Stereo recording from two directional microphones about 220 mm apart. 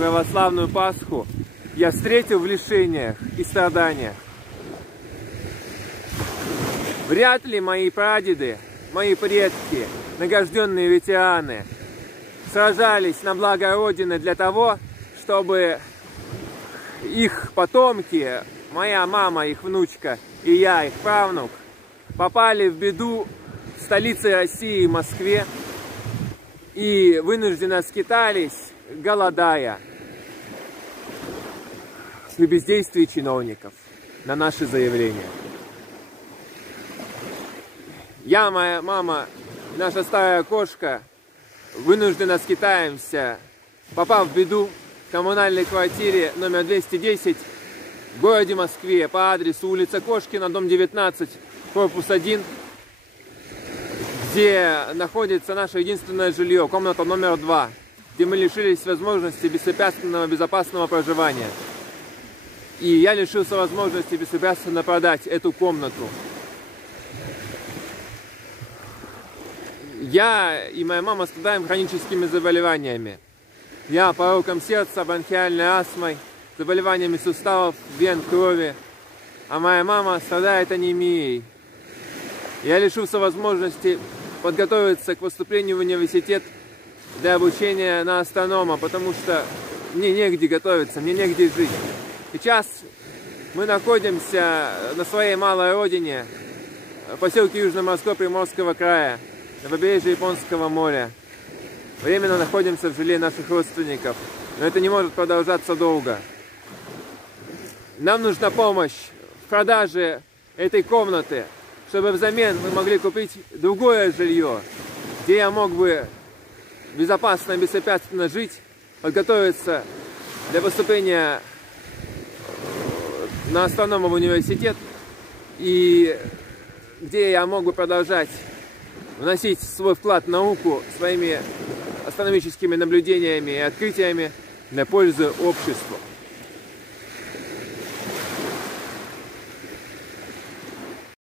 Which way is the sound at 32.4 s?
10° left (ahead or behind).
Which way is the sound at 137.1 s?
45° right (ahead or behind).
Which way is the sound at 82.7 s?
15° left (ahead or behind).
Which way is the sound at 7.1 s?
15° left (ahead or behind).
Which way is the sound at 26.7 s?
15° left (ahead or behind).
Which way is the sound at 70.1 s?
15° left (ahead or behind).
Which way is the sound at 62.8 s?
15° left (ahead or behind).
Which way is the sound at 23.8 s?
10° left (ahead or behind).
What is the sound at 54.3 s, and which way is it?
Speech, 15° left (ahead or behind).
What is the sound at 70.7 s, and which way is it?
Speech, 20° left (ahead or behind).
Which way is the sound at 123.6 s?
15° left (ahead or behind).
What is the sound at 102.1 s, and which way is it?
Speech, 15° left (ahead or behind).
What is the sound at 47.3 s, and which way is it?
Speech, 15° left (ahead or behind).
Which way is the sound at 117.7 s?
15° left (ahead or behind).